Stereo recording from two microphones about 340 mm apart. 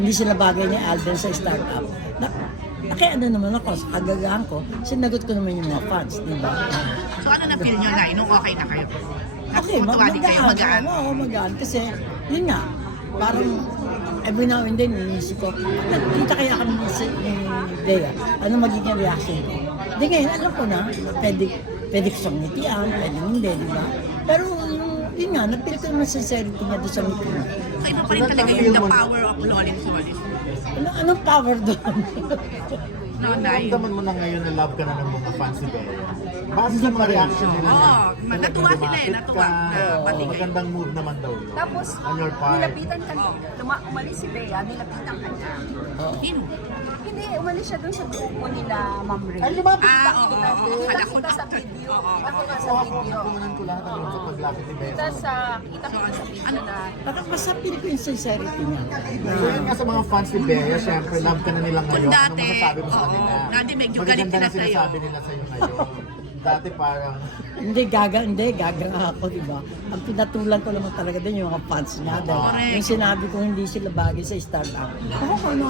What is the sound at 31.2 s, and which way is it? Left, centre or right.
A woman's voice, centre.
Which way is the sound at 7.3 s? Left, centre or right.
Right.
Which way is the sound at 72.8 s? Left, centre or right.
Centre.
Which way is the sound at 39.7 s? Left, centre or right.
Right.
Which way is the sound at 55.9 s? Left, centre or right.
Right.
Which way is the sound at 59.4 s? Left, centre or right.
Left.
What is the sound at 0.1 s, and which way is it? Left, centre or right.
A woman's voice, centre.